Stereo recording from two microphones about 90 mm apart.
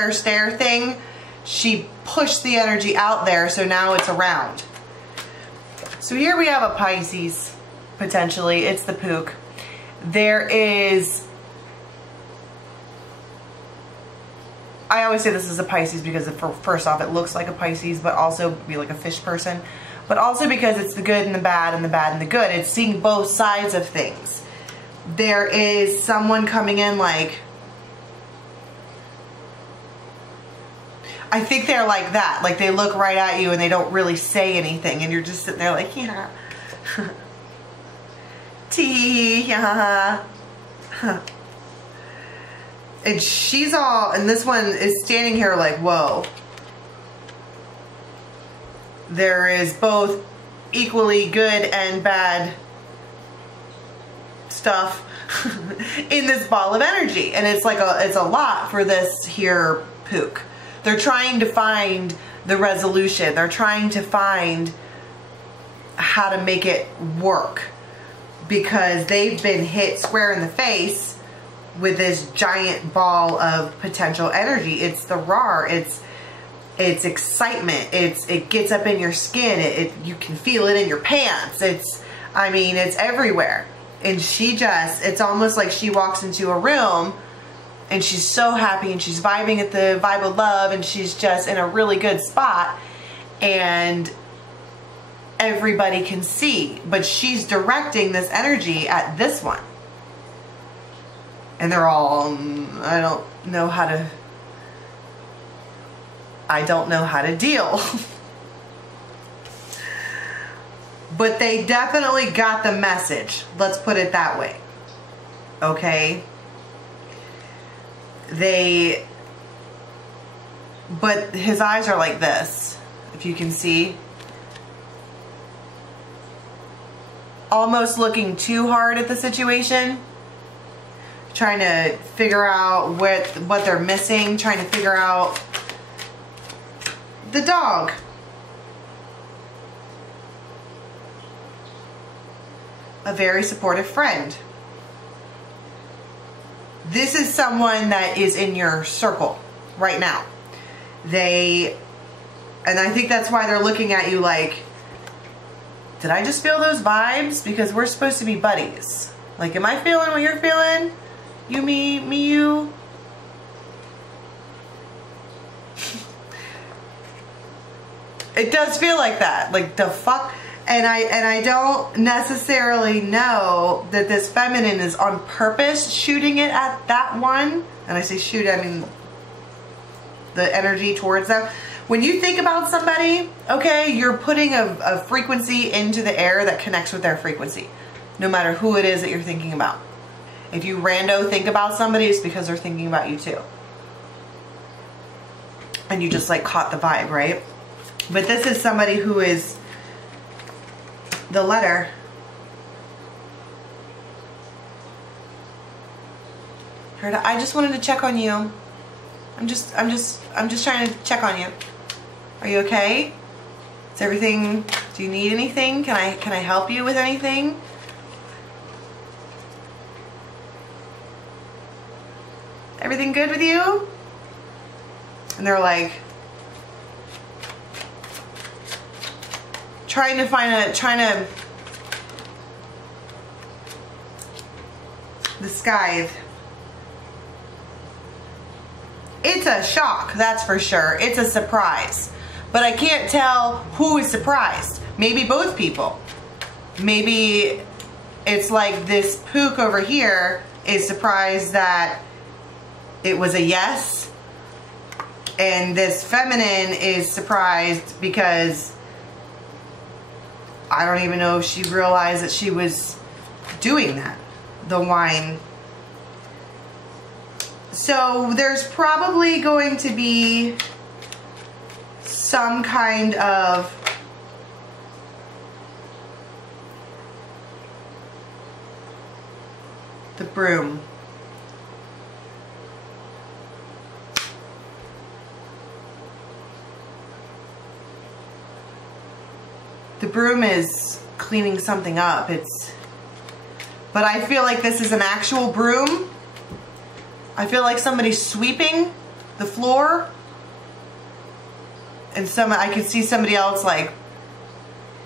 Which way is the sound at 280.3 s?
5° right (ahead or behind).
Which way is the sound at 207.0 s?
10° right (ahead or behind).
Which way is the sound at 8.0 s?
15° right (ahead or behind).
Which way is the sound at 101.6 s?
10° right (ahead or behind).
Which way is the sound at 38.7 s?
20° right (ahead or behind).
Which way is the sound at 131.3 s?
15° right (ahead or behind).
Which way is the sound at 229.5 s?
10° right (ahead or behind).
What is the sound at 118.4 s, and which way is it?
Speech, 15° right (ahead or behind).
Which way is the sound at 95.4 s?
15° right (ahead or behind).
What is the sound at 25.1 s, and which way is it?
A woman's voice, 15° right (ahead or behind).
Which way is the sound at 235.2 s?
35° right (ahead or behind).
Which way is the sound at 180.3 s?
15° right (ahead or behind).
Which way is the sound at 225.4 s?
10° right (ahead or behind).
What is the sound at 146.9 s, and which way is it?
A woman's voice, 10° right (ahead or behind).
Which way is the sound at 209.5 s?
10° right (ahead or behind).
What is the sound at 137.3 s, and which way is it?
Speech, 15° right (ahead or behind).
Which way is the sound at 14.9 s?
15° right (ahead or behind).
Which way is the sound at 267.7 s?
15° right (ahead or behind).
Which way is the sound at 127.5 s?
20° right (ahead or behind).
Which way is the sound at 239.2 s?
15° right (ahead or behind).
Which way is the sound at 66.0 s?
15° right (ahead or behind).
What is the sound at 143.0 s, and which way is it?
A woman's voice, 10° right (ahead or behind).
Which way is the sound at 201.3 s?
15° right (ahead or behind).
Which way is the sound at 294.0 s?
10° right (ahead or behind).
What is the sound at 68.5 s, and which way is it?
A woman's voice, 15° right (ahead or behind).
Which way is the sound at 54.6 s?
10° right (ahead or behind).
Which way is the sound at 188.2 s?
10° right (ahead or behind).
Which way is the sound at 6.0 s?
10° right (ahead or behind).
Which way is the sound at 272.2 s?
15° right (ahead or behind).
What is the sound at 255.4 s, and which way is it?
A woman's voice, 10° right (ahead or behind).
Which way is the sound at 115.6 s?
15° right (ahead or behind).